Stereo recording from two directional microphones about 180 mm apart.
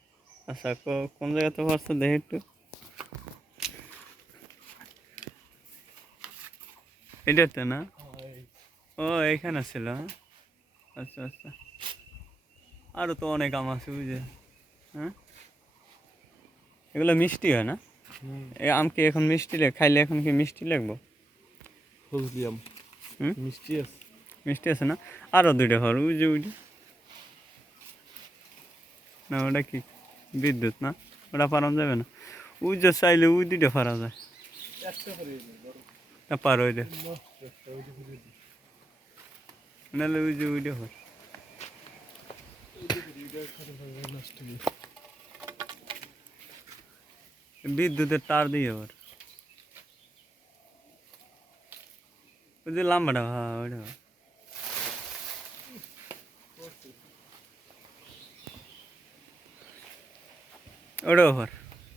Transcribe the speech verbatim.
আচ্ছা কোন জায়গাতে ভরছে দেখি একটু। এটাতে না? ও এখানে ছিল। আচ্ছা আচ্ছা, আরও তো অনেক আম আছে বুঝে। হ্যাঁ এগুলো মিষ্টি হয় না? এই আম কি এখন মিষ্টি লাগে? খাইলে এখন কি মিষ্টি লাগবো? ফজলি আম হুম মিষ্টি আছে, মিষ্টি আছে না? আরও দুইটা ঘর বুঝে বুঝে না। ওটা কি বিদ্যুৎ না? ওটা পারানো যাবে না। ওই যে চাইলে ওই দুইটা পারা যায়, পার ওই যে নাহলে ওই যে ওইটা হয়। বিদ্যুতের তার দিয়ে আবার ওই যে লাম্বাটা, হ্যাঁ ওইটা ওটাও ঘর।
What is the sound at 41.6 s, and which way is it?
Walk, 40° left (ahead or behind).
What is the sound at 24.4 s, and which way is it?
Speech, 10° left (ahead or behind).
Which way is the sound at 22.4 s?
15° left (ahead or behind).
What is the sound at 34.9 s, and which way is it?
Speech, 45° right (ahead or behind).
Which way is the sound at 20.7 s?
5° left (ahead or behind).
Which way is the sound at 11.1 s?
5° left (ahead or behind).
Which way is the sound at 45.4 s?
20° right (ahead or behind).